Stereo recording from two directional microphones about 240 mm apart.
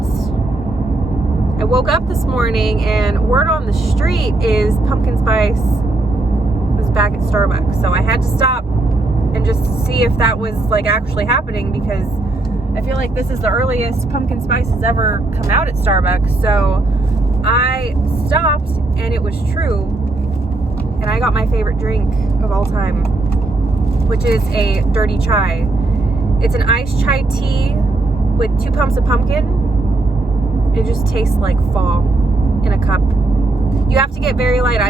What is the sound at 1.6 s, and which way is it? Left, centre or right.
Speech, centre.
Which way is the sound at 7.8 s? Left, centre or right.
Left.